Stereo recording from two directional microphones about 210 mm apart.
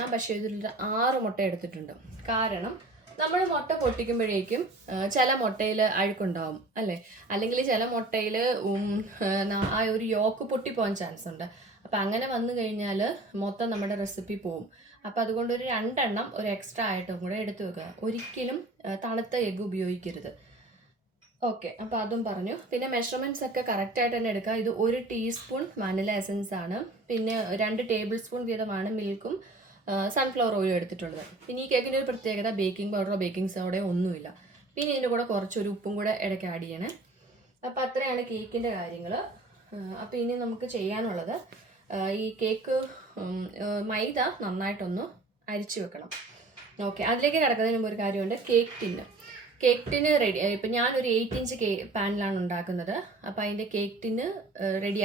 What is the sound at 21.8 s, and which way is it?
A woman's voice, 35° right (ahead or behind).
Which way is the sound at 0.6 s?
40° right (ahead or behind).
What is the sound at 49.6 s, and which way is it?
A woman's voice, 35° right (ahead or behind).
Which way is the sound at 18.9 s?
35° right (ahead or behind).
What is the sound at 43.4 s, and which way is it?
A woman's voice, 40° right (ahead or behind).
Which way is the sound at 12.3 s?
35° right (ahead or behind).